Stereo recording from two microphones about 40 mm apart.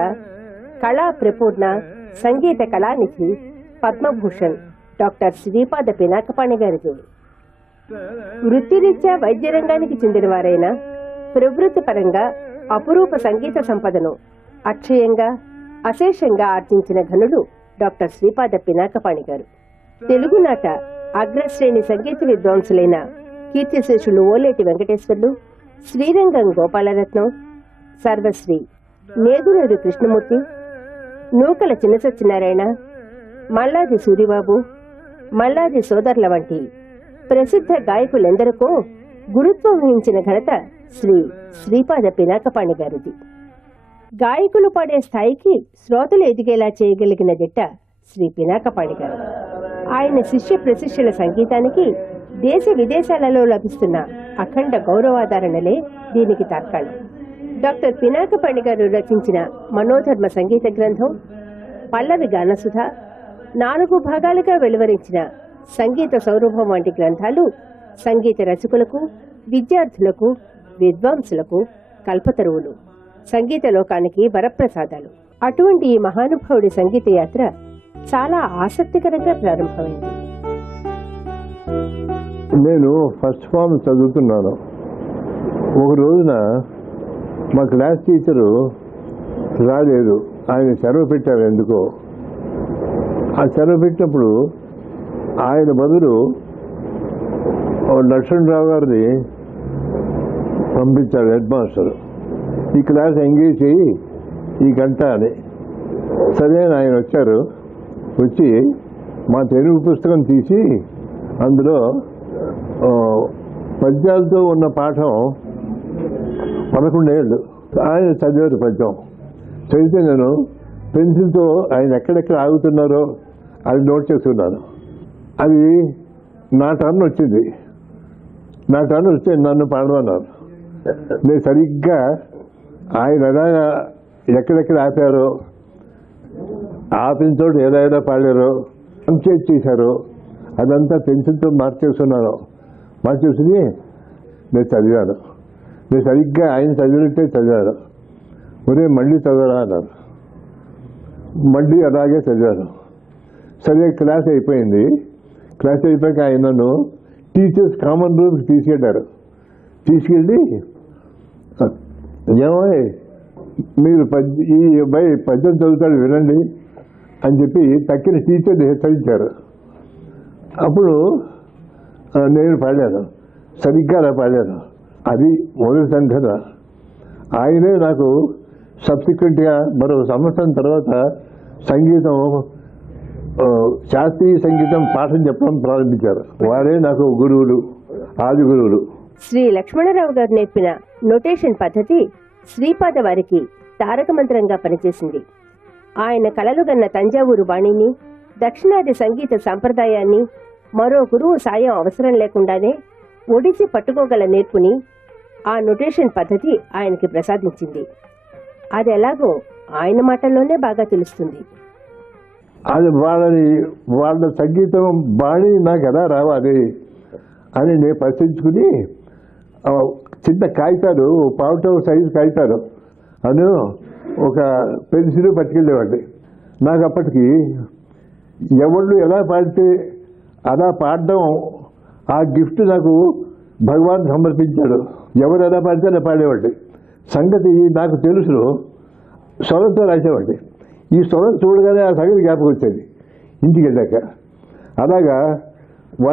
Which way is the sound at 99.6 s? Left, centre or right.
Centre.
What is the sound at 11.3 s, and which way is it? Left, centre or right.
A woman's voice, centre.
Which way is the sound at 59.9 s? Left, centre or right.
Centre.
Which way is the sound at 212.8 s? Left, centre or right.
Centre.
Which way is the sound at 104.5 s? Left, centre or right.
Centre.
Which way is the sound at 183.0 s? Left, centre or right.
Centre.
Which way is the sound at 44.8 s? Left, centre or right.
Centre.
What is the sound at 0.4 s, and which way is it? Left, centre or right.
Carnatic music, centre.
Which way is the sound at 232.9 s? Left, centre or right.
Centre.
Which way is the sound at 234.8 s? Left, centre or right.
Left.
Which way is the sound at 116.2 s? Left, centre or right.
Centre.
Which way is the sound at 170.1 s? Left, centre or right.
Left.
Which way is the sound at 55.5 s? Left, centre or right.
Centre.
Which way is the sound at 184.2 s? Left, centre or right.
Centre.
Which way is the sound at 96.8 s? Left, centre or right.
Centre.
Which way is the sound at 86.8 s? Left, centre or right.
Left.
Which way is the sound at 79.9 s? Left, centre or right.
Left.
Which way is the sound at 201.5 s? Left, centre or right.
Centre.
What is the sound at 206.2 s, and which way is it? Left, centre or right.
A man's voice, left.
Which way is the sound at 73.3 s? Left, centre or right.
Centre.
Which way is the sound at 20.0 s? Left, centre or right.
Centre.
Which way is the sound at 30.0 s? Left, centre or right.
Centre.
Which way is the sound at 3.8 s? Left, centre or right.
Centre.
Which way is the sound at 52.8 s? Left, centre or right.
Left.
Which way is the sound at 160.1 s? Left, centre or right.
Centre.